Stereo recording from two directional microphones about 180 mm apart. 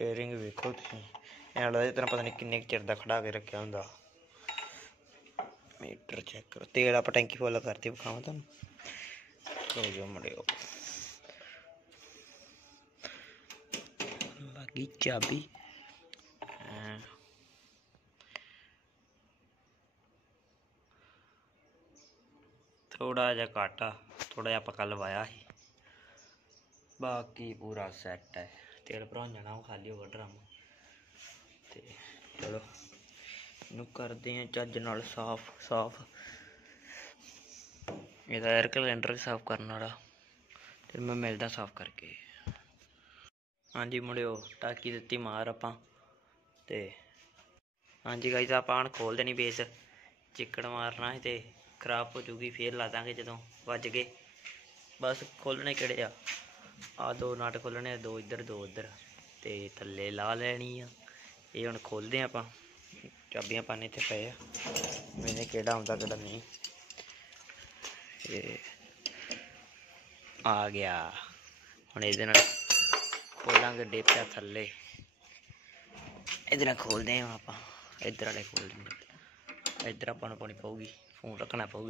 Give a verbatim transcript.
Bearing वेखो तुसीं ऐं लगदा जिस तरह पता नहीं किन्ने चिर दा खड़ा के रखेआ हुंदा। मीटर चेक करो, तेल आप टैंकी फुल करती विखावां तुहानूं। लो जो मुड़िओ लगी चाबी थोड़ा जा काटा थोड़ा जा पक्का लवाया ही, बाकी पूरा सैट है। तेल भराउन जाना खाली होगा ड्रम ते चलो इनू करते हैं चज नाल साफ साफ। ਇਹਦਾ एयर कैलेंडर साफ करने वाला फिर मैं मिलदा साफ करके। हाँ जी मुड़िओ टाकी दित्ती मार आपां ते हाँ जी गाइस आपां खोल देनी बेस, चिक्कड़ मारना है ते खराब हो जूगी, फिर ला देंगे जदों वज गए। बस खोलने किहड़े आ आ दो नट खोलने, दो इधर दो उधर ते थल्ले ला लैनी आ। ये हुण खोलदे आपां, चाबियां पाने इत्थे पए आ, मैंने केड़ा आउंदा केड़ा नहीं। ये आ गया हुण इहदे नाल खोलांगे डेपिया थल्ले, इहदे नाल खोलदे आ आपां। इधर वाले खोल देंगे, इधर आपां नूं पाउणी पऊगी, फोन रखना पऊगी।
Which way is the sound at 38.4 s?
5° left (ahead or behind).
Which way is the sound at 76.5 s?
25° left (ahead or behind).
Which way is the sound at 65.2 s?
5° left (ahead or behind).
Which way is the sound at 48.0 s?
25° left (ahead or behind).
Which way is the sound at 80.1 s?
10° right (ahead or behind).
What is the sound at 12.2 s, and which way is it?
Printer, 15° left (ahead or behind).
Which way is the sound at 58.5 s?
15° right (ahead or behind).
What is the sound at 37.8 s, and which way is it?
Chop, 20° left (ahead or behind).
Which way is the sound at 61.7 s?
15° right (ahead or behind).